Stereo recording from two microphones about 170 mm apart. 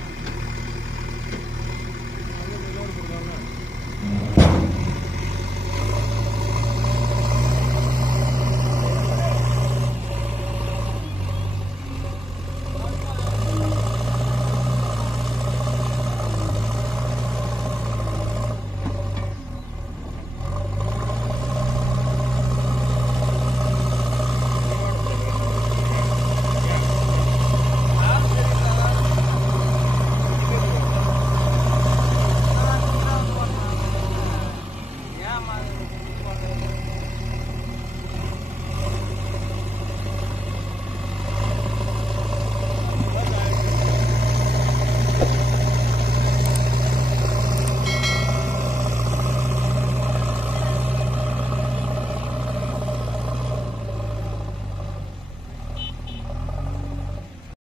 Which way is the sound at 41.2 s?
Centre (ahead or behind).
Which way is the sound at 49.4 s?
15° right (ahead or behind).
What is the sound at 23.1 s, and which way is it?
Vehicle, centre (ahead or behind).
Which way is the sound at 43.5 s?
60° right (ahead or behind).